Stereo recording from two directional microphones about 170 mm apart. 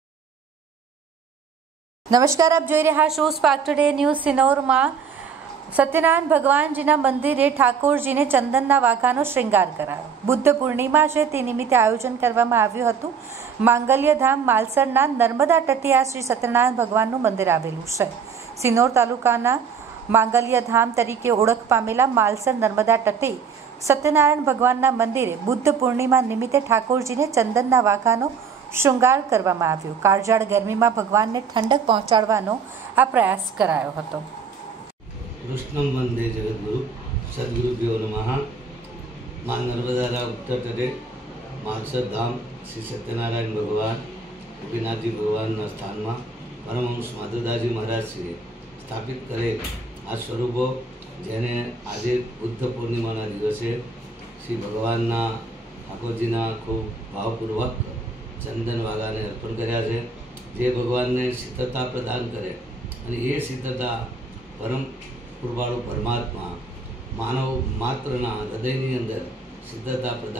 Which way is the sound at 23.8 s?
15° right (ahead or behind).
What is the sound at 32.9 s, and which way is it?
A woman's voice, 10° right (ahead or behind).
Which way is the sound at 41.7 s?
10° right (ahead or behind).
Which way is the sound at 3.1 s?
Centre (ahead or behind).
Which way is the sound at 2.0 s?
20° right (ahead or behind).